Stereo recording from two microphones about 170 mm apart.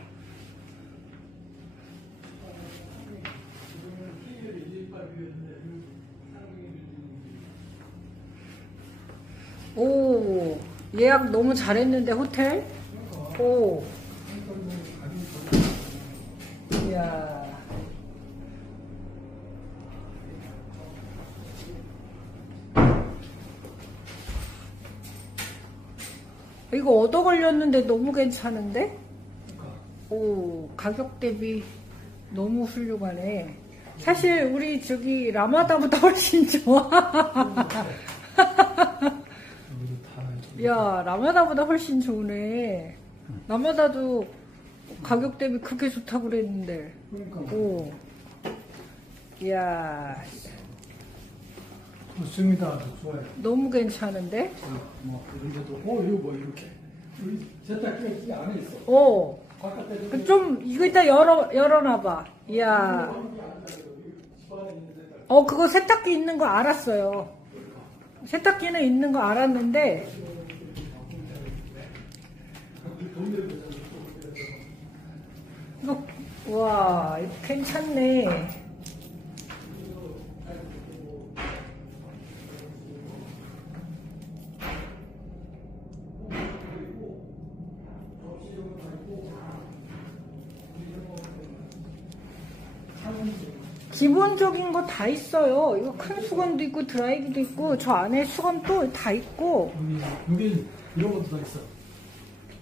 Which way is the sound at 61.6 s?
10° left (ahead or behind).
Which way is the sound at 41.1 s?
5° left (ahead or behind).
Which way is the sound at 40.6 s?
5° left (ahead or behind).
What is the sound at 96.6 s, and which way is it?
A woman's voice, 5° left (ahead or behind).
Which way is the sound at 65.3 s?
20° left (ahead or behind).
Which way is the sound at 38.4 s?
10° left (ahead or behind).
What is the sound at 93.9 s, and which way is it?
Speech, 15° left (ahead or behind).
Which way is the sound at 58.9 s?
10° left (ahead or behind).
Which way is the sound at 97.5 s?
15° left (ahead or behind).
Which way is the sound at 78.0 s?
15° left (ahead or behind).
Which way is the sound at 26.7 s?
10° left (ahead or behind).